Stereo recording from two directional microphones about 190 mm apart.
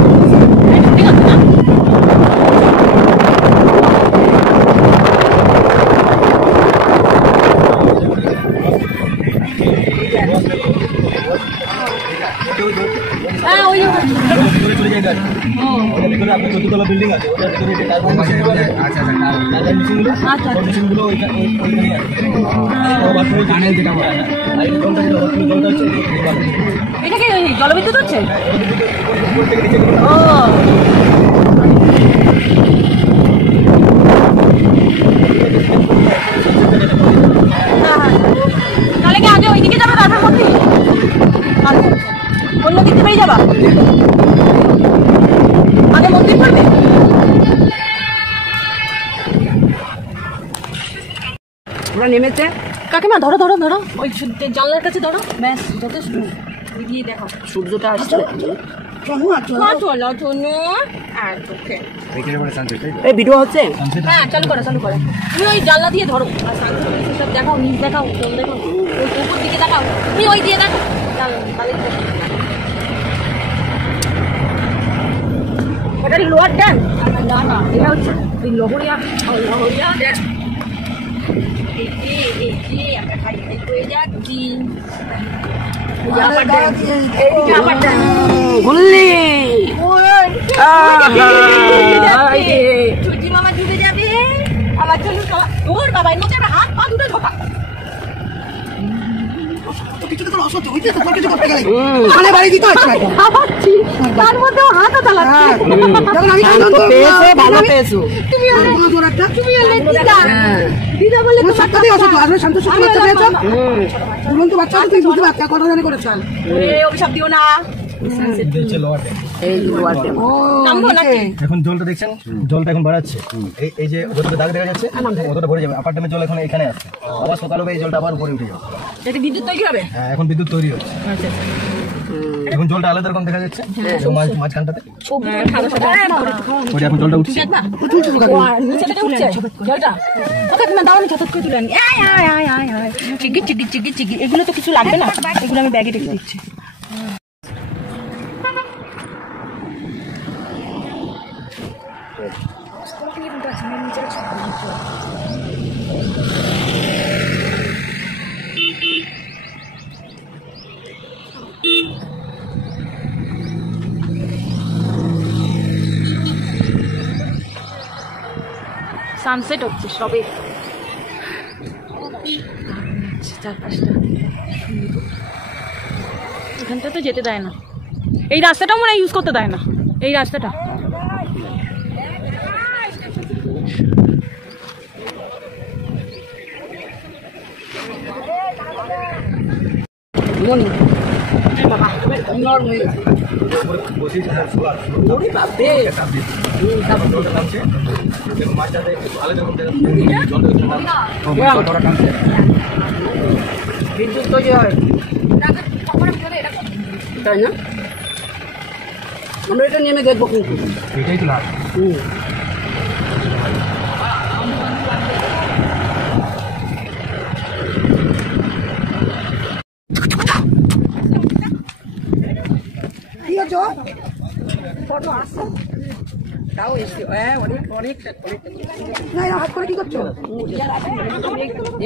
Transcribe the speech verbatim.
দুতলা বিল্ডিং আছে ওটার ভিতরে এটা কার্বন আচ্ছা আচ্ছা কার্বন মেশিনগুলো আচ্ছা মেশিনগুলো ওইখানে ওইখানে আছে ও বাথরুমে টানেল যেটা বলা হয় আর এই জলটা যেটা জলটা হচ্ছে এটা কি জলবিদ্যুৎ হচ্ছে ও তাহলে কি আগে ওইদিকে যাবে রাধার মধ্যে অন্য দিকে বেরিয়ে যাবা আগে মন্দির পড়বে ওরা নেমেছে কাকিমা ধরো ধরো ধরো ওই জানলার কাছে ধরো ব্যাস যথেষ্ট দিয়ে দেখো সূর্যটা আসছে এই ভিডিও হচ্ছে হ্যাঁ চালু করো চালু করো তুমি ওই জানলা দিয়ে ধরো আর সব দেখাও নিচ দেখাও কোন দেখো ওই উপর দিকে দেখাও তুমি ওই দিয়ে দেখো এটা লোয়ার ড্যাম না না এটা হচ্ছে এই লহরিয়া লহরিয়া ড্যাম এই যে এই যে আমরা খাই খাই হয়ে যাচ্ছি ছুটি মামা ডুবে যাবে আমার জন্য তোর বাবা নিচে হাত পা দুটো ঢোকা তার মধ্যে হাত অভিশাপ দিও না এখন জলটা দেখছেন জলটা এখন বাড়াচ্ছে এই যে দাগ দেখা যাচ্ছে ওটা ভরে যাবে আপার ড্যামের জল এখন এখানে আসছে আবার সকাল হবে এই জলটা আবার উপরে উঠে যাবে এটা বিদ্যুৎ তৈরি হবে হ্যাঁ এখন বিদ্যুৎ তৈরি হচ্ছে এখন জলটা আলাদা রকম দেখা যাচ্ছে মাঝখানটাতে এখন জলটা উঠছে এগুলো তো কিছু লাগবে না এগুলো আমি ব্যাগে রেখে দিচ্ছি সানসেট হচ্ছে সবে চারপাশটা এখানটা তো যেতে দেয় না এই রাস্তাটাও মনে হয় ইউজ করতে দেয় না এই রাস্তাটা বিদ্যুৎ তৈরি হয় তাই না আমরা এটা নেমে দেখবো কিন্তু এটাই তো লাভ হুম ফটো আসছে তাও এসে অনেক অনেক অনেক হাত করে কি করছো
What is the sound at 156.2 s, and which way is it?
Vehicle, 25° left (ahead or behind).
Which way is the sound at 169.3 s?
5° right (ahead or behind).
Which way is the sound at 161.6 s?
60° right (ahead or behind).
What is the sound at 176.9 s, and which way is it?
Speech, 5° right (ahead or behind).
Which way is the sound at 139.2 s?
40° right (ahead or behind).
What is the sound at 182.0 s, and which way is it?
Vehicle, 60° right (ahead or behind).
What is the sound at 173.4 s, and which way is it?
Speech, centre (ahead or behind).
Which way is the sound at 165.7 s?
60° left (ahead or behind).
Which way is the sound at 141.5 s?
50° left (ahead or behind).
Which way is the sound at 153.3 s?
10° left (ahead or behind).